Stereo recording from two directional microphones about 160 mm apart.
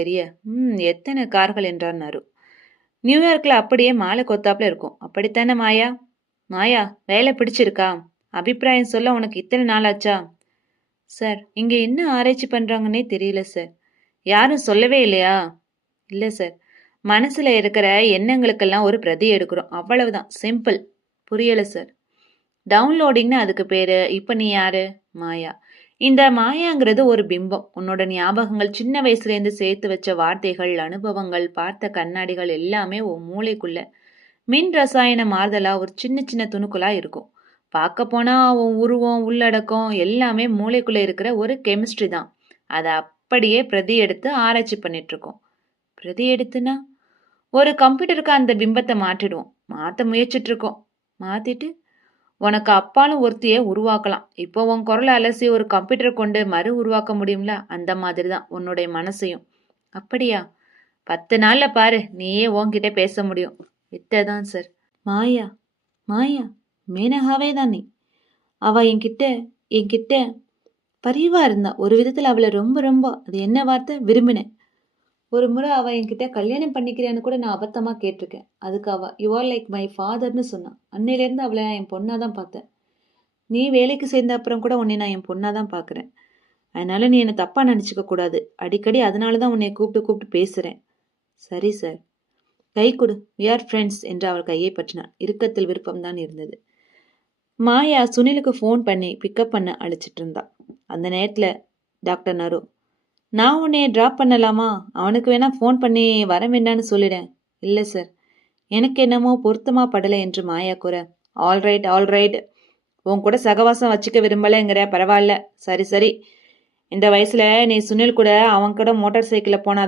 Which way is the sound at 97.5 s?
35° right (ahead or behind).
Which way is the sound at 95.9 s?
40° right (ahead or behind).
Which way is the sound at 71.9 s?
40° right (ahead or behind).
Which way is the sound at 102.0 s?
30° right (ahead or behind).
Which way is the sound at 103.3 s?
40° right (ahead or behind).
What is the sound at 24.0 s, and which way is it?
Speech, 45° right (ahead or behind).